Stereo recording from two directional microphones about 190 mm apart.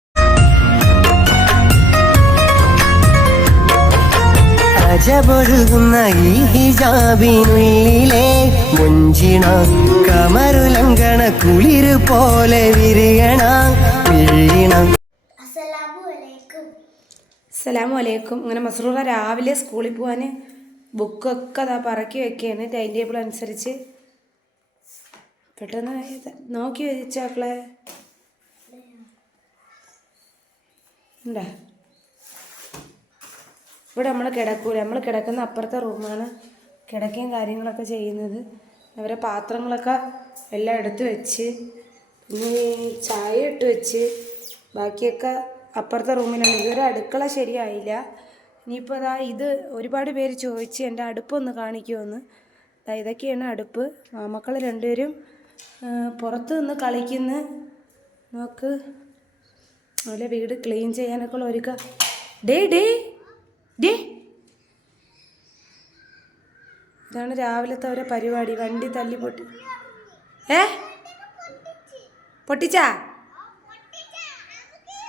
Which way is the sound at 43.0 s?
25° right (ahead or behind).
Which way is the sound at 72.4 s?
Centre (ahead or behind).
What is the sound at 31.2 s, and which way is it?
A woman's voice, 5° left (ahead or behind).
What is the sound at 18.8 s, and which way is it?
A woman's voice, centre (ahead or behind).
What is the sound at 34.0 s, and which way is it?
A woman's voice, centre (ahead or behind).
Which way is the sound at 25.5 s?
Centre (ahead or behind).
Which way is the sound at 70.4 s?
Centre (ahead or behind).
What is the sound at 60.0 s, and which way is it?
A woman's voice, centre (ahead or behind).